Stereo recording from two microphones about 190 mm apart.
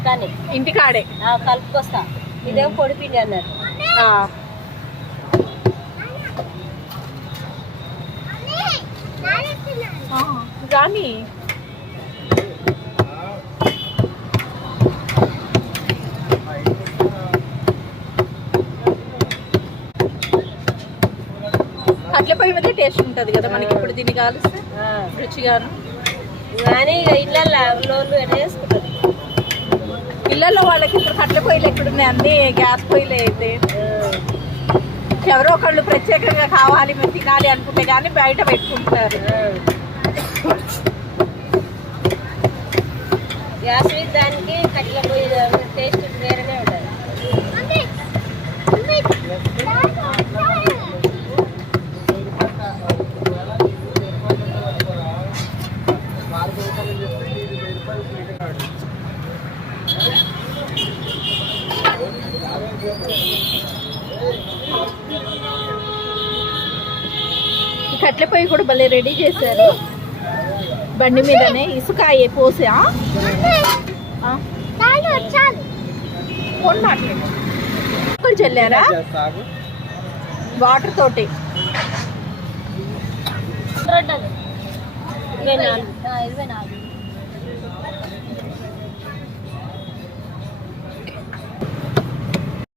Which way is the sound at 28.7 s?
25° right (ahead or behind).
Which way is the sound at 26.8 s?
60° right (ahead or behind).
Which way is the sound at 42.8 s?
20° right (ahead or behind).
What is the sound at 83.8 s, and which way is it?
Vehicle, 25° right (ahead or behind).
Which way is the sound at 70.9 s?
35° left (ahead or behind).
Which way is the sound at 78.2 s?
35° left (ahead or behind).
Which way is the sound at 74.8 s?
15° left (ahead or behind).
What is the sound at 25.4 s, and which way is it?
Speech, 30° left (ahead or behind).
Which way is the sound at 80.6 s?
40° left (ahead or behind).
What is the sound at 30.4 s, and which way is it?
Speech, 20° left (ahead or behind).